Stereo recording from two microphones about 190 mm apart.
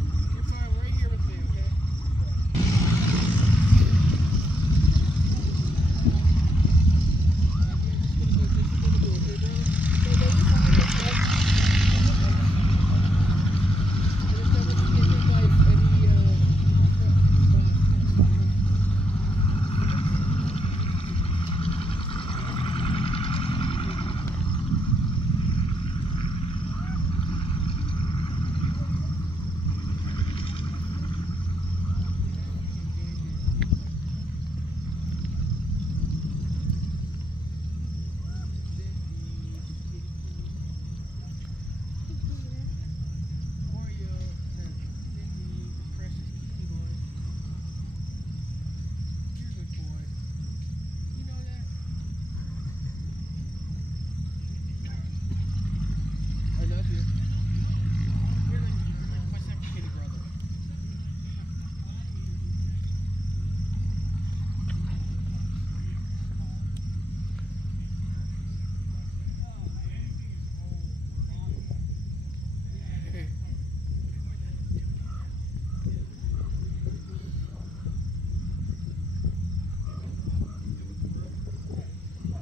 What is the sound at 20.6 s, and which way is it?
Vehicle, 30° left (ahead or behind).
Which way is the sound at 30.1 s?
25° left (ahead or behind).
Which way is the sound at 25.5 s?
25° left (ahead or behind).